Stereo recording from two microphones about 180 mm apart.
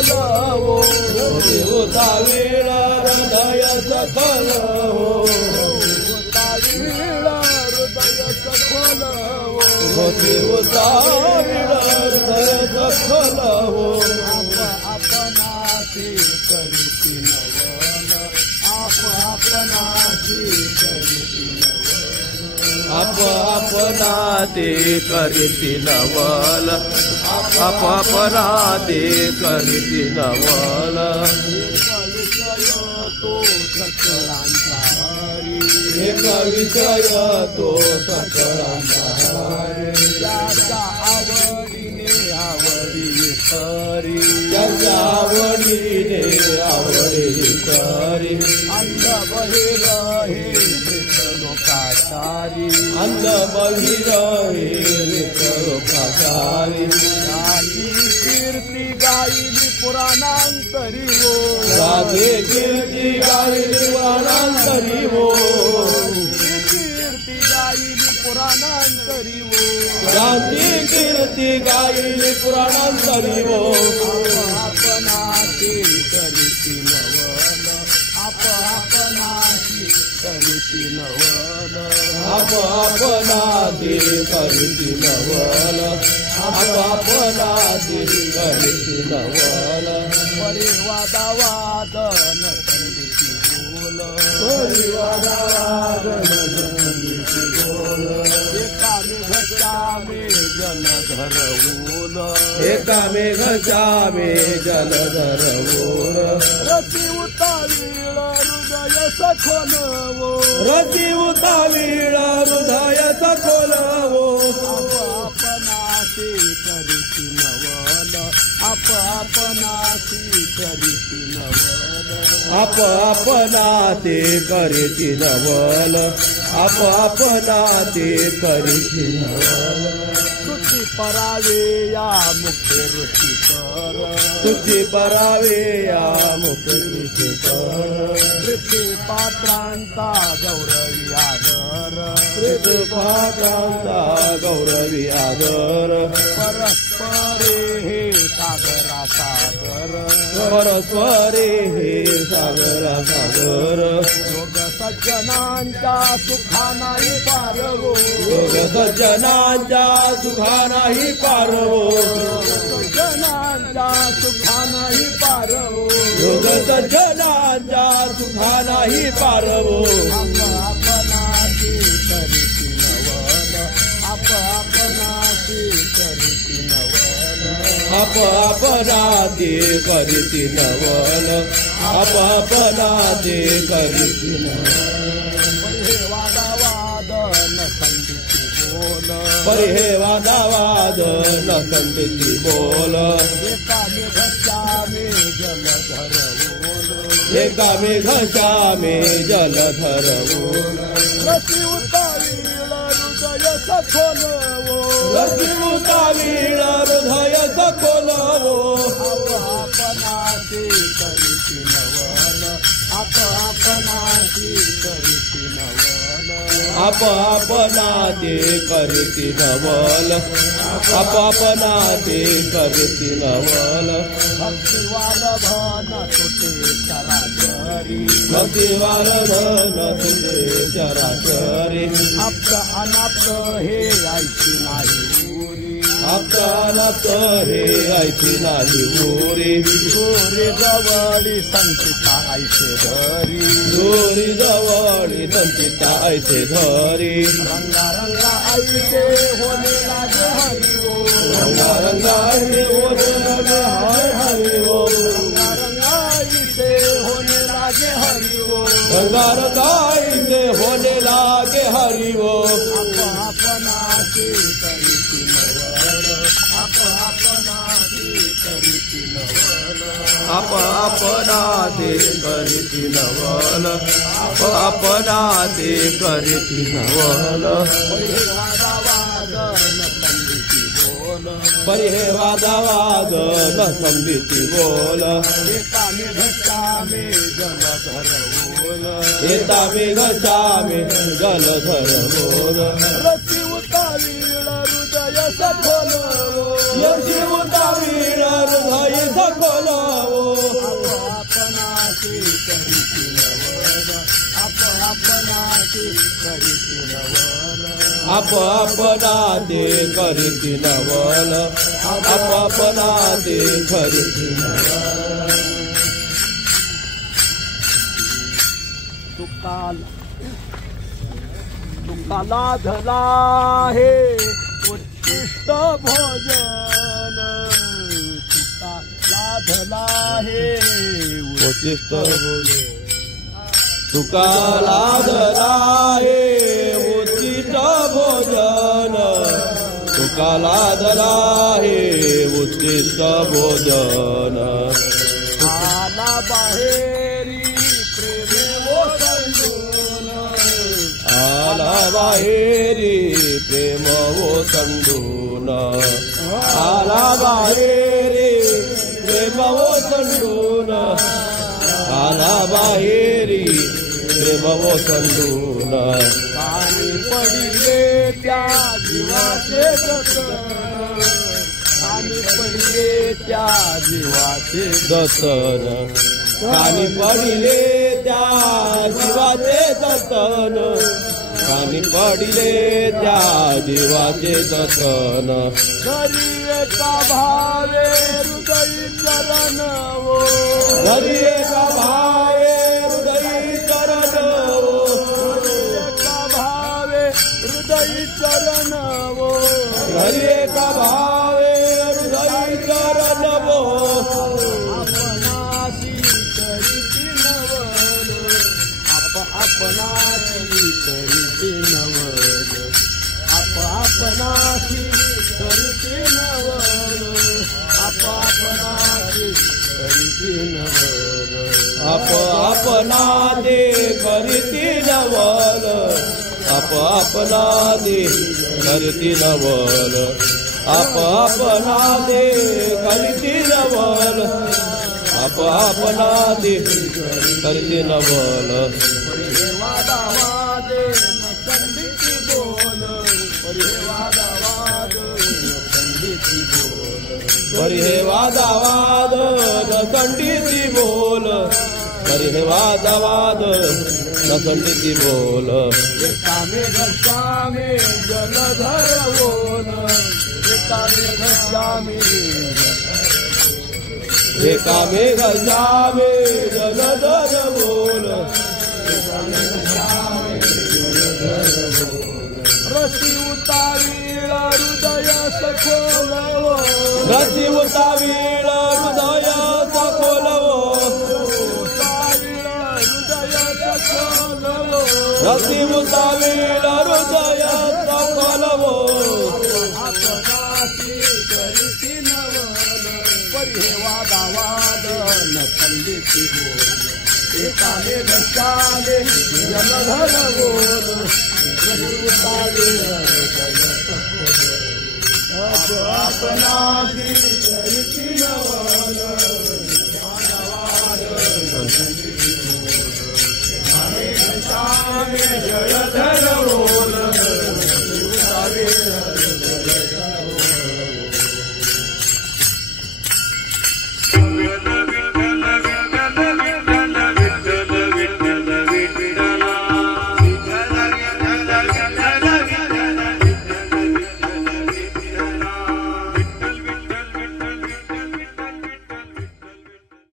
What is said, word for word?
लावो देवता वेळा हृदय सखल हो देवता वेळा हृदय सखल हो देवता वेळा हृदय सखल हो आपणाची करीती नवन आप आपणाची करीती आप अपना ते करीती नवल आप अपना ते करीती नवल तो सकळांचा हरी एक विषय तो सकळांचा हरी त्याच्या आवडीने आवडी तरी त्याच्या आवडीने आवडी तरी अंध बहिर हे लोकाचारी अंध बहिर हे लोकाचारी राधी कीर्ती गायली पुराणांतरी हो राधे कीर्ती गायली पुराणांतरी हो कीर्ती गायली पुराणांतरी हो राधी कीर्ती गायली पुराणांतरी हो आपणाची करीती नवन आप आपणाची करीती नवन आप आपणाची करीती नवन आप आपणाची करीती नवन परिवादावाद नसंदीची बोल परिवादावाद नसंदीची बोल एकामे घटामे जलधर ओल एकामे घटामे जलधर ओल रती उतावीळ हृदय सखोल वो रती उतावीळ हृदय सखोल वो आपणाची करीती नवल आप आपणाची करीती नवल आप आपणाची करीती नवल आप आपणाची करीती नवल तुझी परावे या मुखे ऋषी कर तुझी परावे या मुखे ऋषी कर प्रीती पात्रांचा गौरवी आदर प्रीती पात्रांचा गौरवी आदर परस्परे हे सागरा सागर परस्परे हे सागरा सागर योग सज्जनांच्या सुखा नाही पार हो योग सज्जनांच्या सुखा नाही पार हो सज्जनांच्या सुखा नाही पार हो योग सज्जनांच्या सुखा नाही पार हो आपणाची करीती नवल आप आपणाची करीती नवल आप आपणाची करीती नवल आप आपणाची करीती नवल वादावाद नसंदीची बोल परि हे वादावाद नसंदीची बोल एकामे घशामे जलधर बोल एकामे घशामे जलधर बोल रती उतावीळ हृदय सखोल वो रती उतावीळ हृदय सखोल वो आपणाची करीती नवल आप आपणाची करीती नवल आप आपणाची करीती नवल आप आपणाची करीती नवल भक्तिवाल भन तुटे चराचरी भक्तिवाल भन तुटे चराचरी आप्त अनाप्त हे ऐशी नाही उरी आप्त अनाप्त हे ऐशी नाही उरी दोरी जवळी संचिता ऐसे धरी दोरी जवळी संचिता ऐसे धरी रंगा रंगा ऐसे होने लागे हरी वो रंगा रंगा ऐसे होने लागे हरी वो रंगा रंगा ऐसे होने लागे हरी वो रंगा रंगा ऐसे होने लागे हरी वो आप आपणाची करीती नवल आप आपणाची करीती नवल आप आपणाची करीती नवल आप आपणाची करीती नवल परी हे वादा वाद न समजती बोल येता मेघ श्यामे जलधर बोल येता मेघ श्यामे जलधर बोल रसी उतावीळ हृदय सखोल रसी उतावीळ हृदय सखोल आपणाशी करीतील वन आप आपणाशी करीतील वन आप आपणाते करीतील वन आप आपणाते करीतील वन। तुकाल तुकाला धला हे उत्कृष्ट भोजन तुकाला धला हे उत्कृष्ट भोजन तुकाला धला हे उत्कृष्ट भोजन तुकाला धला हे उत्कृष्ट भोजन आला बाहेरी प्रेमे ओसंडून आला बाहेरी प्रेम ओसंडून आला बाहेरी प्रेम ओसंडून आला बाहेरी प्रेम ओसंडून पाणी पडिले त्या जीवाचे दसन पाणी पडिले त्या जीवाचे दसन पाणी पडिले त्या जीवाचे दसन पाणी पडिले त्या जीवाचे दसन घरी एका भावे हृदय चरण वो घरी एका भावे हृदय चरण वो एका भावे हृदय चरण वो घरी एका भावे हृदय चरण वो आपणासी करीती नवन आप आपणासी करीती नवन आप आपणासी करीती नवन आप आपणासी करीती नवन आप आपणाते करीती नवन आप आपणाते करीती नवन आप आपणाते करीती नवन आप आपणाते करीती नवन वादा वादे न संधीची बोल परी वादा वाद न संधीची बोल परी हे वादा वाद न संधीची बोल परी हे वादा वाद न संधीची बोल येता मेघ श्यामे जलधर बोल येता मेघ श्यामे एका मेघ श्यामे जलधर बोल रसी उतावीळ हृदय सखोल रसी उतावीळ हृदय सखोल उतावीळ हृदय सखोल रसी उतावीळ हृदय सखोल आपणासी करीती नवन परी हे वादा वाद न संधीची बोल एका मेघ श्यामे जलधर बोल आपणासी करीती नवन जलधर बोल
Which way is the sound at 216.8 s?
40° right (ahead or behind).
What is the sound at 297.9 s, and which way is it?
Music, 40° right (ahead or behind).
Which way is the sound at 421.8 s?
40° right (ahead or behind).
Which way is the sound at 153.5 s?
40° right (ahead or behind).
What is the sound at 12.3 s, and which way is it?
Jingle bell, 40° right (ahead or behind).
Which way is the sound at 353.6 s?
40° right (ahead or behind).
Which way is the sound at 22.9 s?
40° right (ahead or behind).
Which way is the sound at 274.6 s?
5° left (ahead or behind).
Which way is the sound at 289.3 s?
40° right (ahead or behind).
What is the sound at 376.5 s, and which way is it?
Mantra, 40° right (ahead or behind).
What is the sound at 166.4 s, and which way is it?
Jingle bell, 50° right (ahead or behind).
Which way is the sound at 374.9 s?
40° right (ahead or behind).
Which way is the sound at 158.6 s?
50° right (ahead or behind).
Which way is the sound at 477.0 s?
35° right (ahead or behind).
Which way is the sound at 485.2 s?
35° right (ahead or behind).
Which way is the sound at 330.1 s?
20° left (ahead or behind).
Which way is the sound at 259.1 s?
40° right (ahead or behind).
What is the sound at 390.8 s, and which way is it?
Music, 40° right (ahead or behind).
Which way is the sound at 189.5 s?
50° right (ahead or behind).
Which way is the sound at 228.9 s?
40° right (ahead or behind).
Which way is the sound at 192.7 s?
45° right (ahead or behind).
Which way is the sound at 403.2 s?
40° right (ahead or behind).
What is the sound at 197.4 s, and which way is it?
Jingle bell, 45° right (ahead or behind).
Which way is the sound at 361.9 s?
40° right (ahead or behind).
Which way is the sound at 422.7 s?
40° right (ahead or behind).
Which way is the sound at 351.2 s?
40° right (ahead or behind).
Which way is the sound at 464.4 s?
35° right (ahead or behind).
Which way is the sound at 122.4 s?
50° right (ahead or behind).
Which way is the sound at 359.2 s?
40° right (ahead or behind).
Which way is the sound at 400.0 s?
40° right (ahead or behind).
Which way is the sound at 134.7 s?
50° right (ahead or behind).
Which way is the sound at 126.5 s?
55° right (ahead or behind).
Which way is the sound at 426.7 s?
40° right (ahead or behind).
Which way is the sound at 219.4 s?
45° right (ahead or behind).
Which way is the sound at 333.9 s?
35° right (ahead or behind).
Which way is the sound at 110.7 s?
50° right (ahead or behind).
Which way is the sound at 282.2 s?
40° right (ahead or behind).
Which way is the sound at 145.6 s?
45° right (ahead or behind).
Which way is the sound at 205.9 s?
45° right (ahead or behind).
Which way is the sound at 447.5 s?
40° right (ahead or behind).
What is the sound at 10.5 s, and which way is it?
Music, 40° right (ahead or behind).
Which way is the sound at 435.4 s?
35° right (ahead or behind).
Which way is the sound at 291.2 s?
45° right (ahead or behind).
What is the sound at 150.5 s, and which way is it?
Music, 40° right (ahead or behind).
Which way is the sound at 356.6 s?
35° right (ahead or behind).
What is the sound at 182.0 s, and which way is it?
Jingle bell, 50° right (ahead or behind).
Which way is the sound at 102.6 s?
55° right (ahead or behind).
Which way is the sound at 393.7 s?
40° right (ahead or behind).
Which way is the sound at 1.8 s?
40° right (ahead or behind).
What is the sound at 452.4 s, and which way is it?
Music, 40° right (ahead or behind).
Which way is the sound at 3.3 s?
40° right (ahead or behind).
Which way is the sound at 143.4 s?
40° right (ahead or behind).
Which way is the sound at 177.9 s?
50° right (ahead or behind).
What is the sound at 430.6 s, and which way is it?
Music, 35° right (ahead or behind).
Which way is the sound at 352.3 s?
40° right (ahead or behind).